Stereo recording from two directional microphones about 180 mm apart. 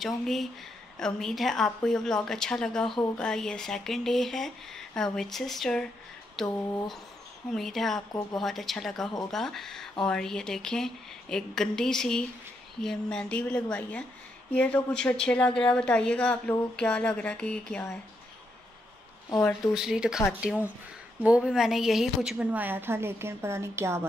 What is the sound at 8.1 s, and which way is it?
A woman's voice, 20° left (ahead or behind).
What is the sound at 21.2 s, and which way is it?
A woman's voice, 5° right (ahead or behind).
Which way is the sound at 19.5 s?
Centre (ahead or behind).